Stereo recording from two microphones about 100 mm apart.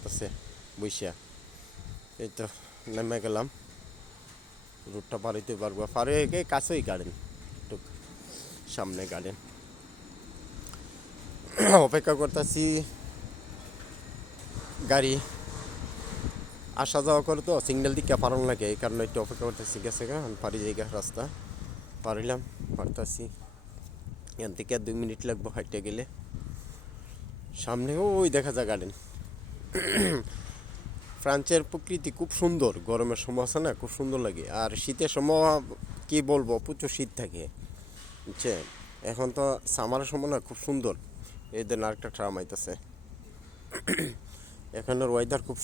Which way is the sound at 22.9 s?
20° right (ahead or behind).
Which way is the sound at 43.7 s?
25° right (ahead or behind).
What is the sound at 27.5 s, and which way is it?
Speech, 10° right (ahead or behind).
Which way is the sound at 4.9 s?
15° right (ahead or behind).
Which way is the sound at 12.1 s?
20° right (ahead or behind).